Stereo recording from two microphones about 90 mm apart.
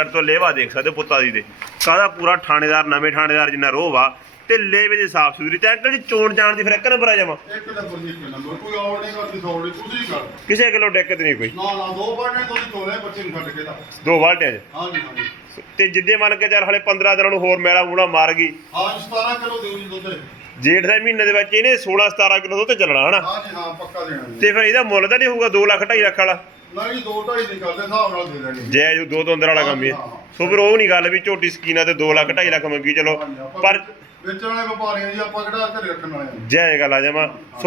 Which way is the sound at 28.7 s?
15° left (ahead or behind).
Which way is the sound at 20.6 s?
20° left (ahead or behind).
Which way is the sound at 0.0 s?
15° left (ahead or behind).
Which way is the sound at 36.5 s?
20° left (ahead or behind).